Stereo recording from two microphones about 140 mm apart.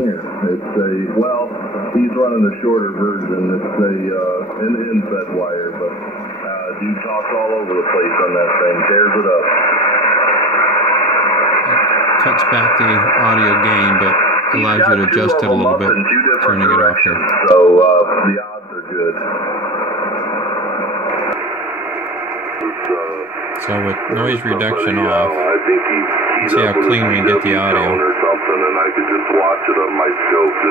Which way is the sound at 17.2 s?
25° left (ahead or behind).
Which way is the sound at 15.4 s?
Centre (ahead or behind).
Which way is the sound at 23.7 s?
15° right (ahead or behind).